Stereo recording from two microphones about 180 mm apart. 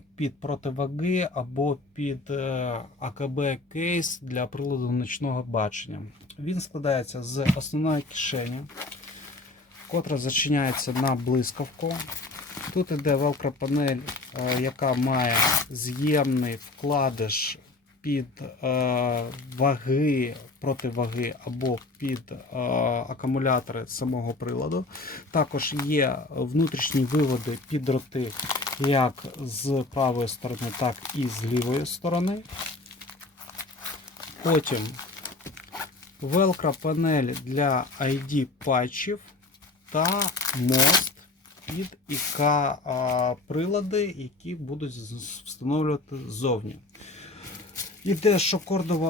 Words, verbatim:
під противаги або під а ка бе кейс для приладу ночного бачення. Він складається з основної кишені, котра зачиняється на блискавку. Тут іде велкро-панель, яка має з'ємний вкладиш під ваги, противаги або під акумулятори самого приладу. Також є внутрішні виводи під дроти як з правої сторони, так і з лівої сторони. Потім велкро-панель для ай ді патчів та мост під і ка прилади, які будуть встановлювати ззовні. Іде шокордова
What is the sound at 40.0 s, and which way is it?
Speech, 20° left (ahead or behind).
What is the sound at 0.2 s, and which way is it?
Speech, 40° left (ahead or behind).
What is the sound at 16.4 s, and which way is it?
Speech, 50° left (ahead or behind).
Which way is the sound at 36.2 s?
50° left (ahead or behind).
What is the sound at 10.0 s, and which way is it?
Speech, 50° left (ahead or behind).